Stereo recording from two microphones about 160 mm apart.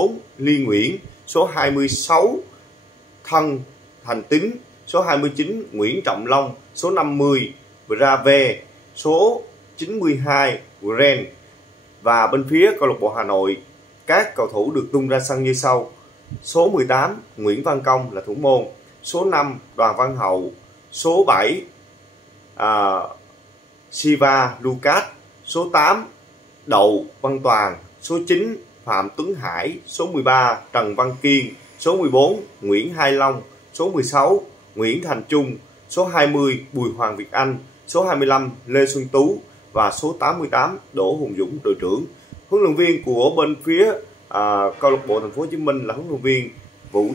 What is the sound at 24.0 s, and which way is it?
Speech, 15° left (ahead or behind).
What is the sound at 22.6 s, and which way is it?
Speech, 15° left (ahead or behind).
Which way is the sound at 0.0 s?
15° left (ahead or behind).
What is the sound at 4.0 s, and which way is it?
Speech, 15° left (ahead or behind).